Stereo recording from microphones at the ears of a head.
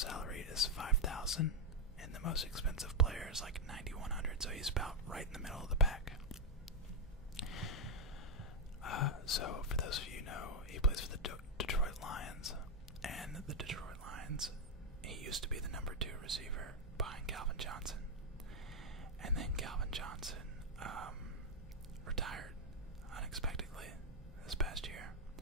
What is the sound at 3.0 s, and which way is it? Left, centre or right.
Whispering, centre.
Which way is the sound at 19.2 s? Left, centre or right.
Right.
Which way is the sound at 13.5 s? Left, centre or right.
Right.